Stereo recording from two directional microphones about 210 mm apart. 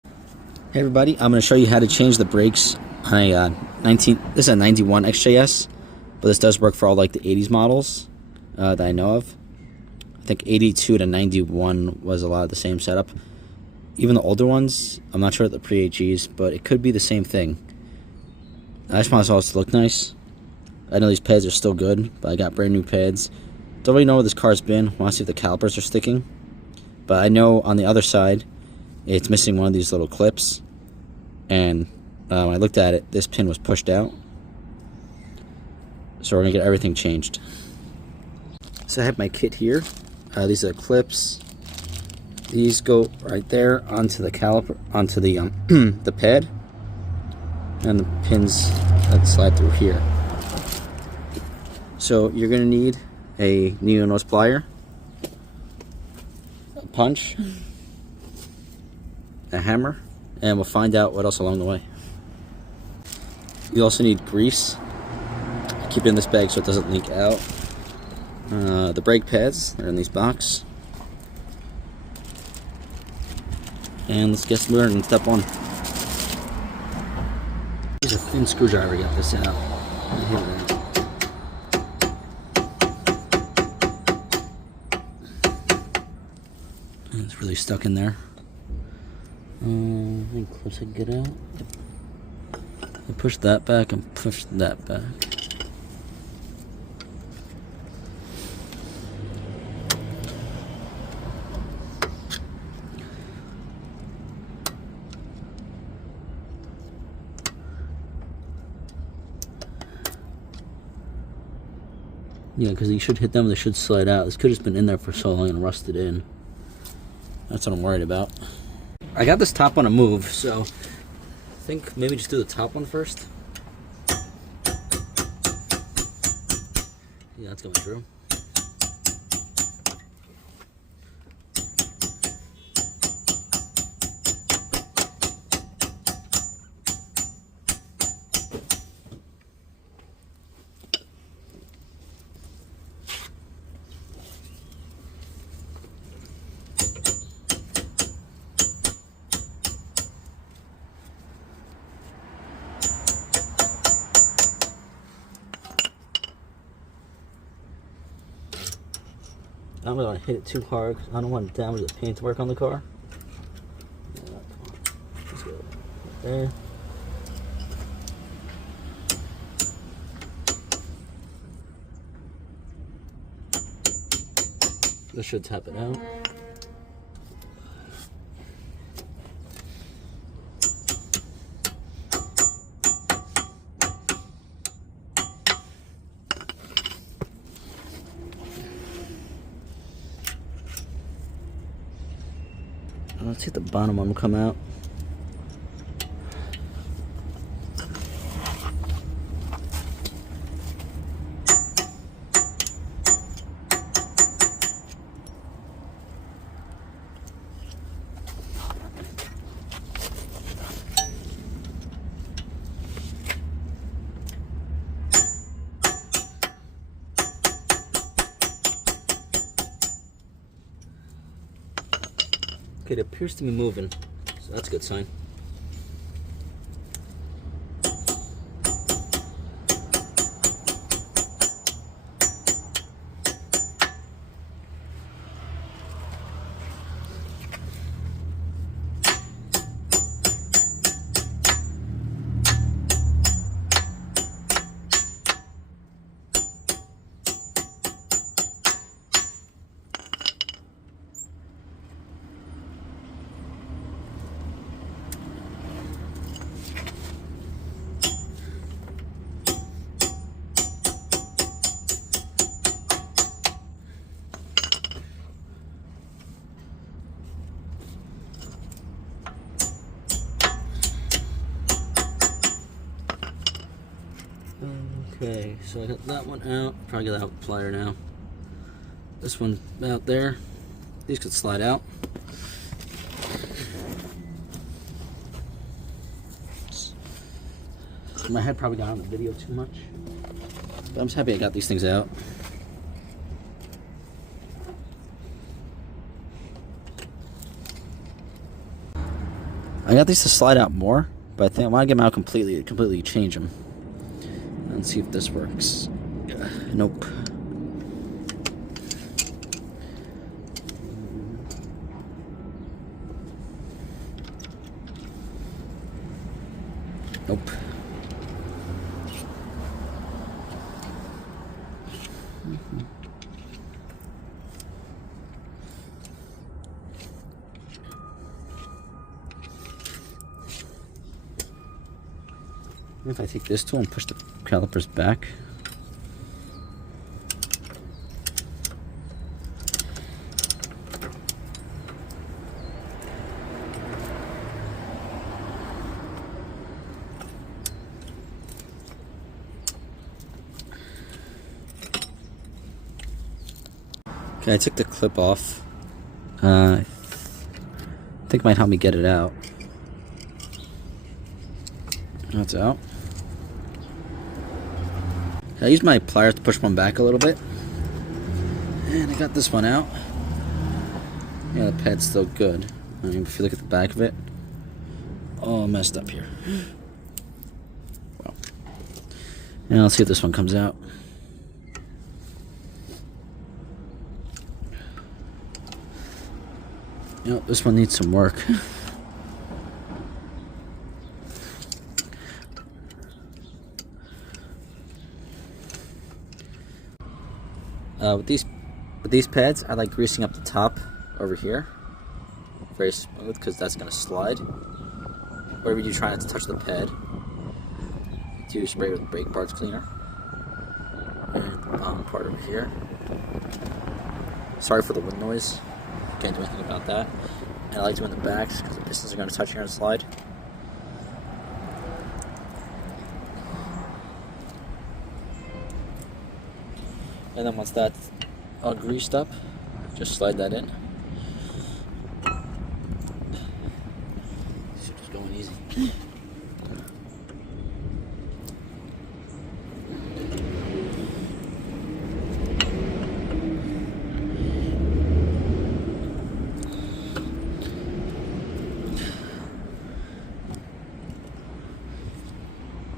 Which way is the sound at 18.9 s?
35° right (ahead or behind).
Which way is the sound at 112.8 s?
55° right (ahead or behind).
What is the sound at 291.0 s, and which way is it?
Speech, 45° right (ahead or behind).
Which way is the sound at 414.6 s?
15° right (ahead or behind).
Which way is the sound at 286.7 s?
30° right (ahead or behind).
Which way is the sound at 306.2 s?
50° right (ahead or behind).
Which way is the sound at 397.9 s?
25° right (ahead or behind).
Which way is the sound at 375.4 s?
30° right (ahead or behind).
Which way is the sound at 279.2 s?
60° right (ahead or behind).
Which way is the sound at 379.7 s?
90° right.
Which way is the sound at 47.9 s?
20° right (ahead or behind).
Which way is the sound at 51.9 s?
25° right (ahead or behind).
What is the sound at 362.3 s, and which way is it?
Speech, 45° right (ahead or behind).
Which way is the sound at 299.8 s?
40° right (ahead or behind).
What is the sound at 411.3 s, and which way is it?
Speech, 15° right (ahead or behind).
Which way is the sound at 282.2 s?
40° right (ahead or behind).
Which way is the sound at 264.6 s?
25° right (ahead or behind).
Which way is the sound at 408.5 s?
20° right (ahead or behind).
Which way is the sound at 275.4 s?
50° right (ahead or behind).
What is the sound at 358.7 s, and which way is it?
Speech, 90° right.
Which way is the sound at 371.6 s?
45° right (ahead or behind).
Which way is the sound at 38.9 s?
15° right (ahead or behind).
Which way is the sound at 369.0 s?
50° right (ahead or behind).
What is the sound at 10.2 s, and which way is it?
Speech, 35° right (ahead or behind).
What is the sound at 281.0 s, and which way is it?
Speech, 55° right (ahead or behind).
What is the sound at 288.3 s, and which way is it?
Speech, 50° right (ahead or behind).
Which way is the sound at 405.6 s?
15° right (ahead or behind).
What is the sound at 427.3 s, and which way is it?
Speech, 25° right (ahead or behind).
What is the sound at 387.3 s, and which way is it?
Speech, 55° right (ahead or behind).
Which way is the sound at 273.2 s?
20° right (ahead or behind).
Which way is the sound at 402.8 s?
15° right (ahead or behind).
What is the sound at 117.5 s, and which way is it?
Speech, 30° right (ahead or behind).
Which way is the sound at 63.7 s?
25° right (ahead or behind).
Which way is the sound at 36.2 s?
25° right (ahead or behind).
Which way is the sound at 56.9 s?
25° right (ahead or behind).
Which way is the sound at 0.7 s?
35° right (ahead or behind).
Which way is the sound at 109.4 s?
15° right (ahead or behind).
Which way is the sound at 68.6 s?
35° right (ahead or behind).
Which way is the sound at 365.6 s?
40° right (ahead or behind).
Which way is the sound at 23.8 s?
30° right (ahead or behind).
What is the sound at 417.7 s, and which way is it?
Speech, 20° right (ahead or behind).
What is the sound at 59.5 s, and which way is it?
Speech, 15° right (ahead or behind).